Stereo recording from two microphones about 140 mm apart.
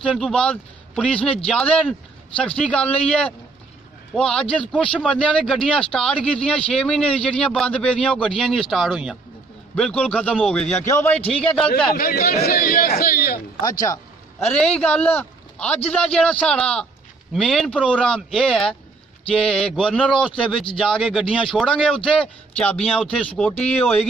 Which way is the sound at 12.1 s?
90° left.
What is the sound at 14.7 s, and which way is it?
A man's voice, 10° left (ahead or behind).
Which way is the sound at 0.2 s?
5° left (ahead or behind).